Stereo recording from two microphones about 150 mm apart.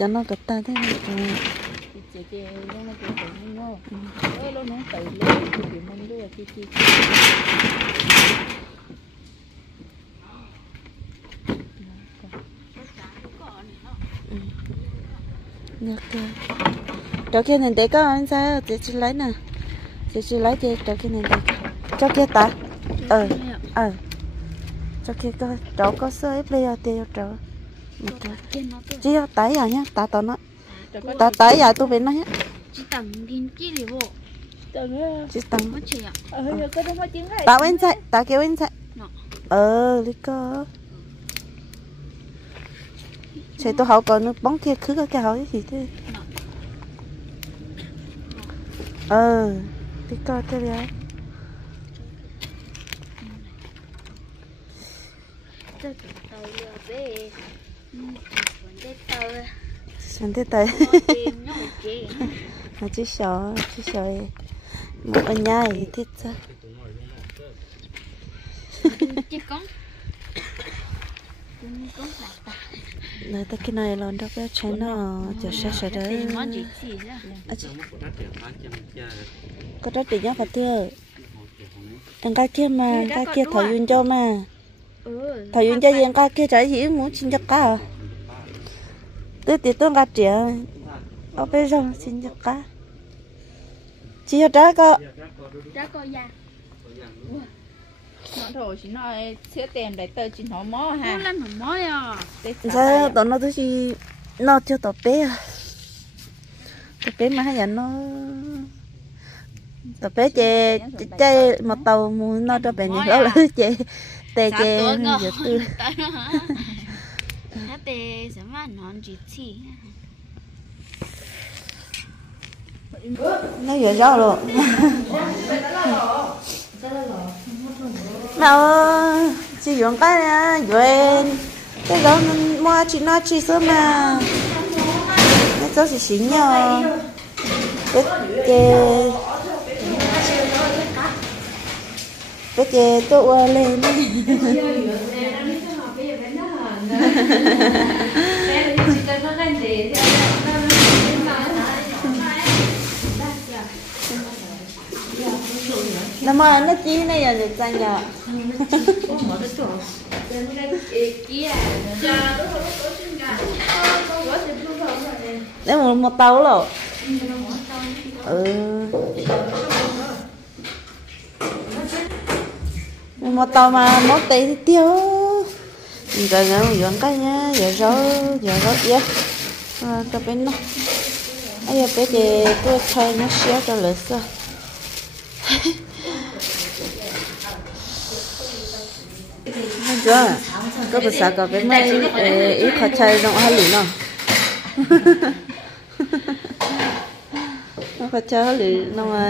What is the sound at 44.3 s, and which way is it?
A woman's voice, 15° right (ahead or behind).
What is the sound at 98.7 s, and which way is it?
A woman's voice, 35° left (ahead or behind).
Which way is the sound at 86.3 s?
60° right (ahead or behind).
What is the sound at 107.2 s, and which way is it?
Speech, 15° right (ahead or behind).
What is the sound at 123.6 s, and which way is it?
Speech, 25° right (ahead or behind).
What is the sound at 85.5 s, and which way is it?
Speech, 45° right (ahead or behind).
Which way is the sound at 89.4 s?
30° right (ahead or behind).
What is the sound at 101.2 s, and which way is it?
Speech, 15° right (ahead or behind).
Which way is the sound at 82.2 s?
45° right (ahead or behind).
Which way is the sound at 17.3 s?
30° right (ahead or behind).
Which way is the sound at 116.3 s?
20° right (ahead or behind).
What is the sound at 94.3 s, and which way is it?
A woman's voice, 45° right (ahead or behind).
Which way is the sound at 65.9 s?
25° right (ahead or behind).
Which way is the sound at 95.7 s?
55° left (ahead or behind).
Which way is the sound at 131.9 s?
20° right (ahead or behind).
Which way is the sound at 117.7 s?
40° right (ahead or behind).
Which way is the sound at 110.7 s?
20° right (ahead or behind).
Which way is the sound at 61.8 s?
10° right (ahead or behind).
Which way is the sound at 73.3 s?
15° right (ahead or behind).